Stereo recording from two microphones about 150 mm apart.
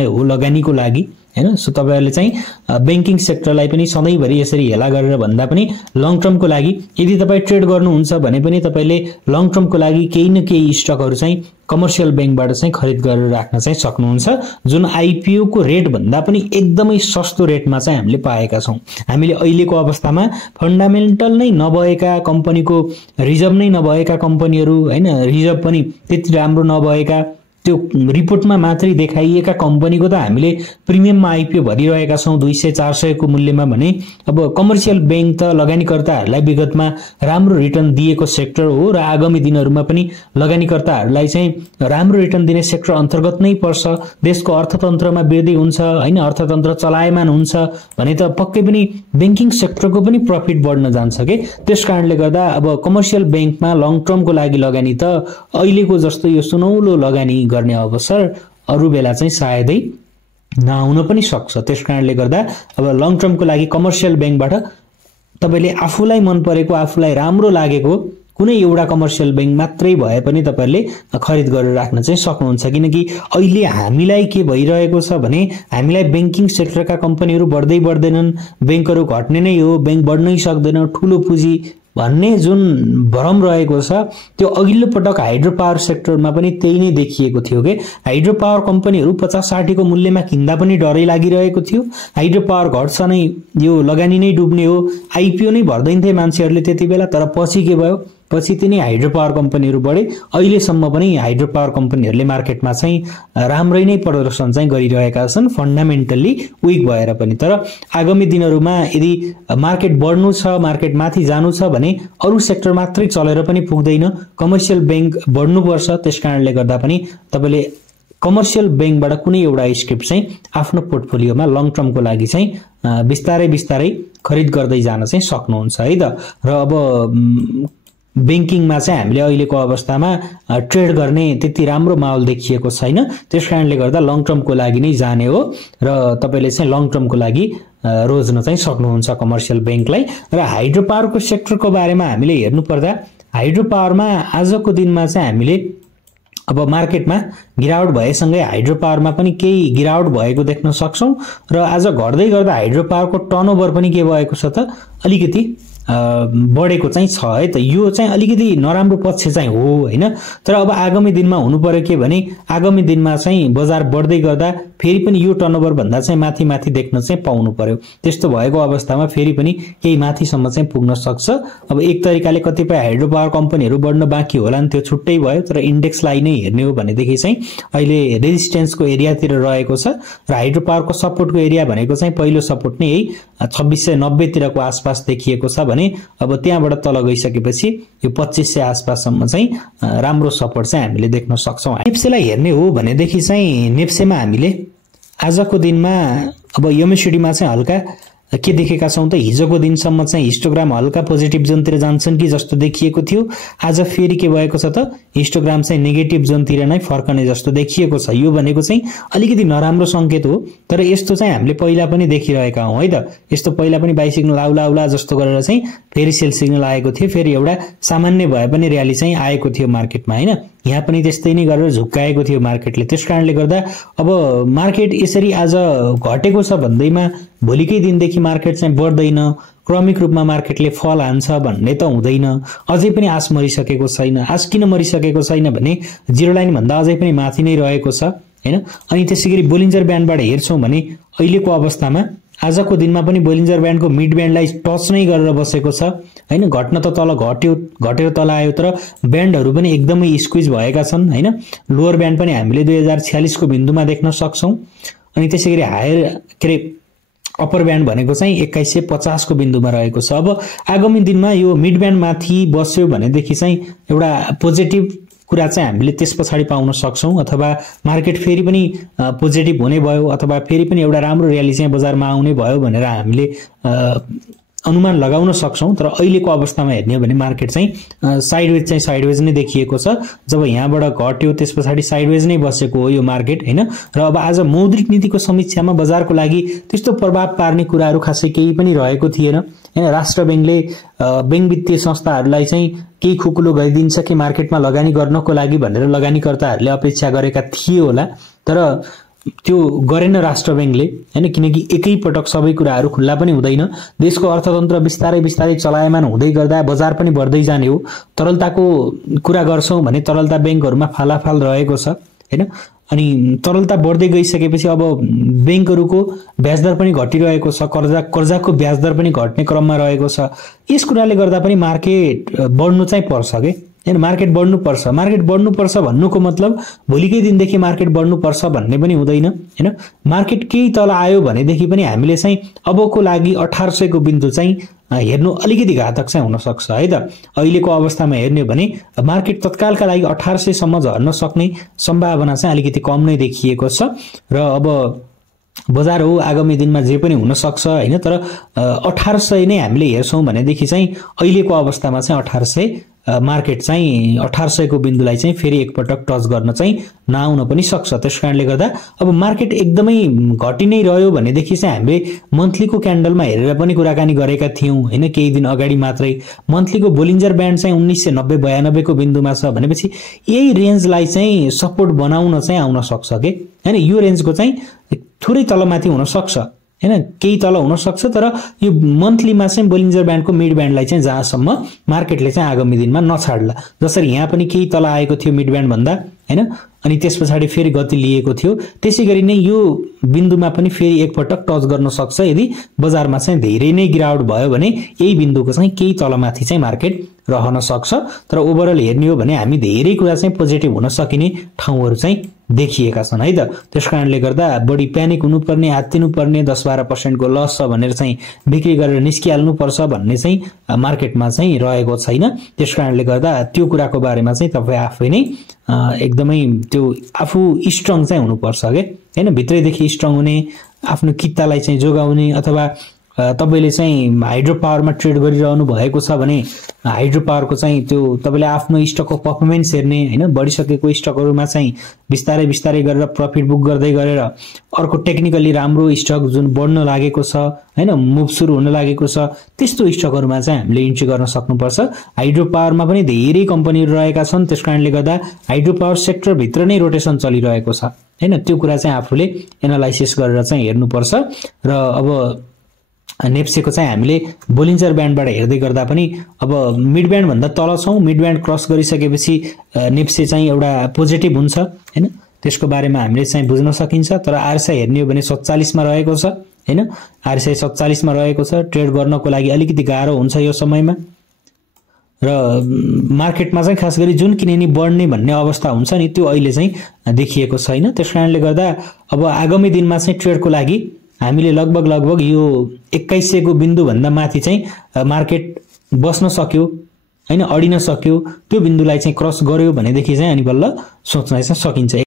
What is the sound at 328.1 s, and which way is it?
Speech, 50° left (ahead or behind).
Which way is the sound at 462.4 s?
60° left (ahead or behind).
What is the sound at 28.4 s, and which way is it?
Speech, 40° left (ahead or behind).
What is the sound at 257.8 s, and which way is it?
Speech, 55° left (ahead or behind).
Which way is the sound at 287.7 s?
30° left (ahead or behind).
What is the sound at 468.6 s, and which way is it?
Speech, 50° left (ahead or behind).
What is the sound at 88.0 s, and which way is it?
Speech, 45° left (ahead or behind).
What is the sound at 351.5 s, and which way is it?
Speech, 45° left (ahead or behind).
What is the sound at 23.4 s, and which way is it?
Speech, 50° left (ahead or behind).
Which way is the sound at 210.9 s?
55° left (ahead or behind).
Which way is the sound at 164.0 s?
45° left (ahead or behind).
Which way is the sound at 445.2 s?
50° left (ahead or behind).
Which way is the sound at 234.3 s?
55° left (ahead or behind).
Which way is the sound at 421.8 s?
45° left (ahead or behind).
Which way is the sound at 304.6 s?
35° left (ahead or behind).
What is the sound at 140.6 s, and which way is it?
Speech, 40° left (ahead or behind).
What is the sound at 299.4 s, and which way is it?
Speech, 45° left (ahead or behind).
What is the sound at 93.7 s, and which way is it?
Speech, 55° left (ahead or behind).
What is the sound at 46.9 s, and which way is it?
Speech, 45° left (ahead or behind).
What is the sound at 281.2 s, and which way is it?
Speech, 55° left (ahead or behind).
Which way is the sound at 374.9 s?
50° left (ahead or behind).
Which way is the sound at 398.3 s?
45° left (ahead or behind).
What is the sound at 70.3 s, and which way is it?
Speech, 45° left (ahead or behind).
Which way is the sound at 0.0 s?
50° left (ahead or behind).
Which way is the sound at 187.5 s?
50° left (ahead or behind).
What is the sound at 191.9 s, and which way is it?
Speech, 60° left (ahead or behind).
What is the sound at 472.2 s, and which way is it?
Speech, 55° left (ahead or behind).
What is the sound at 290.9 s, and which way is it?
Speech, 40° left (ahead or behind).